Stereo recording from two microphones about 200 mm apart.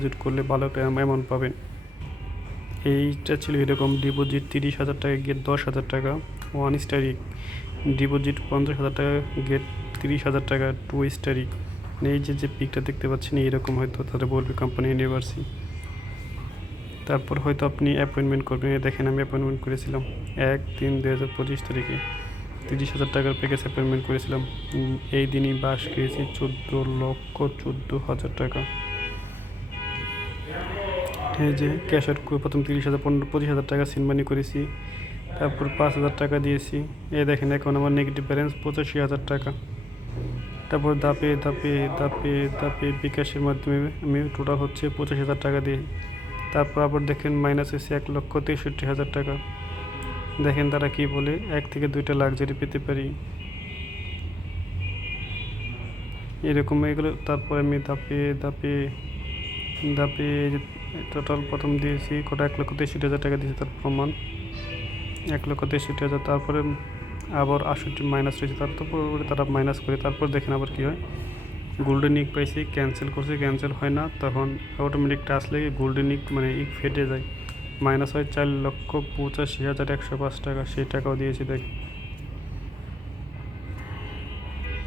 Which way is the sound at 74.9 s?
5° right (ahead or behind).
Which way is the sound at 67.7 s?
Centre (ahead or behind).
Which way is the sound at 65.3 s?
5° right (ahead or behind).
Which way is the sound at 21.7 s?
Centre (ahead or behind).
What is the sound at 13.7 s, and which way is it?
Speech, 20° left (ahead or behind).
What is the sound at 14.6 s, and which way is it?
Speech, 5° right (ahead or behind).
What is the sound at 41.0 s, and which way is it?
Speech, 5° right (ahead or behind).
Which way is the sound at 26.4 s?
10° left (ahead or behind).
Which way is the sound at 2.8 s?
5° right (ahead or behind).